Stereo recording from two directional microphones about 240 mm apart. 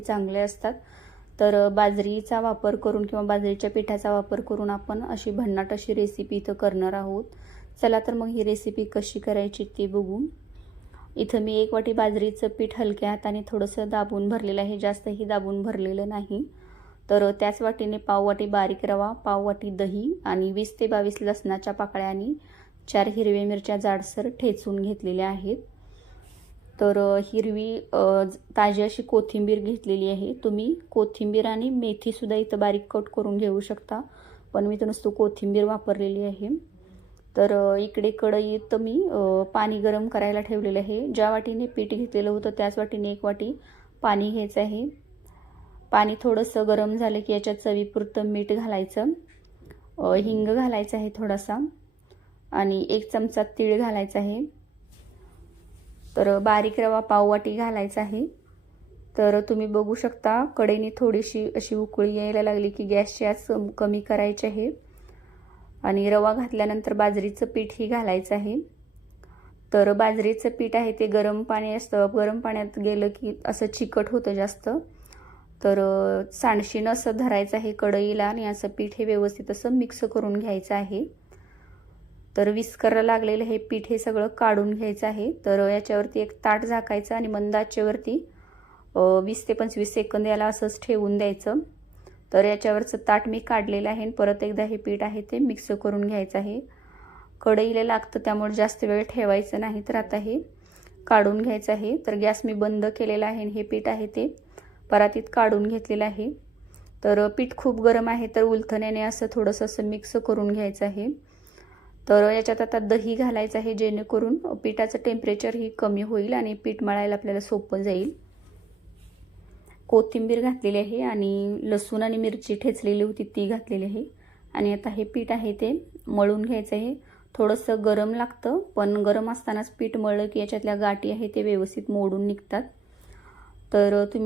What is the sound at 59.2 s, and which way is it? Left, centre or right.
A woman's voice, centre.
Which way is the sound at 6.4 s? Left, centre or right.
Centre.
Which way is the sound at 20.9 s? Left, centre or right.
Centre.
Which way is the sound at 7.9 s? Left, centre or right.
Centre.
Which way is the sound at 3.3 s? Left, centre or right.
Centre.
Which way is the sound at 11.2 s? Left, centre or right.
Centre.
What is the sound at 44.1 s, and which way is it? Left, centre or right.
Speech, centre.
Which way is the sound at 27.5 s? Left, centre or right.
Centre.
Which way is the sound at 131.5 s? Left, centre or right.
Centre.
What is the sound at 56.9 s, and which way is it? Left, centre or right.
A woman's voice, centre.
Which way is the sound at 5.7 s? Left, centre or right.
Centre.